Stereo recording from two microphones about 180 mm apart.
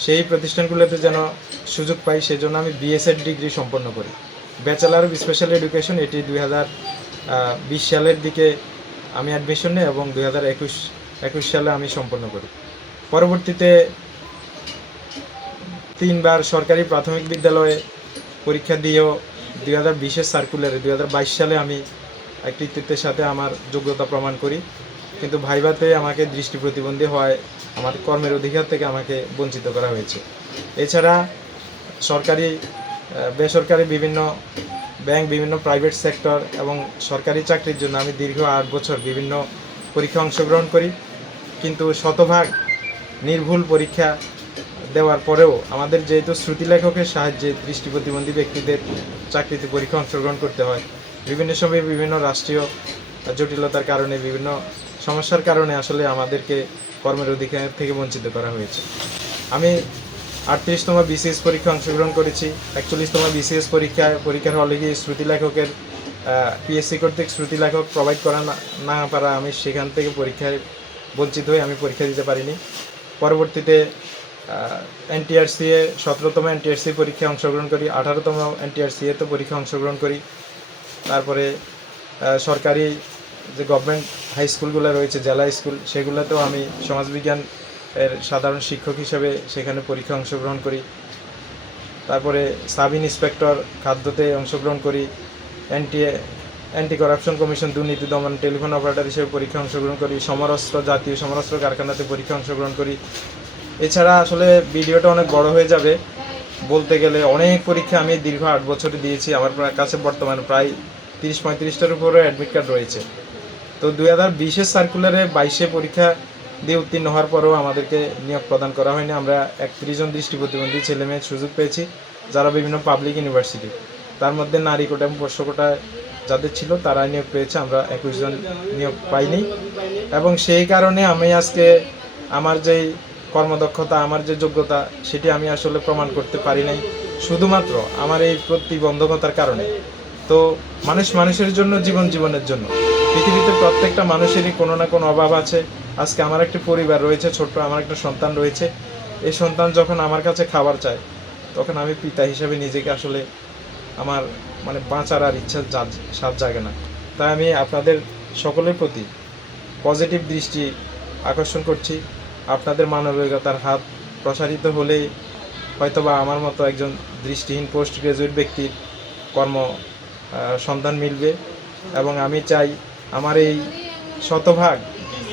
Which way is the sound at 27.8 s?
25° right (ahead or behind).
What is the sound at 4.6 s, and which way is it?
Speech, 25° right (ahead or behind).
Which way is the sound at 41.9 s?
30° right (ahead or behind).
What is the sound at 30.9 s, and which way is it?
Speech, 25° right (ahead or behind).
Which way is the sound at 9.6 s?
25° right (ahead or behind).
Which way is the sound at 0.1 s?
25° right (ahead or behind).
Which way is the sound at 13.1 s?
25° right (ahead or behind).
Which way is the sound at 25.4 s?
25° right (ahead or behind).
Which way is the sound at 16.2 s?
25° right (ahead or behind).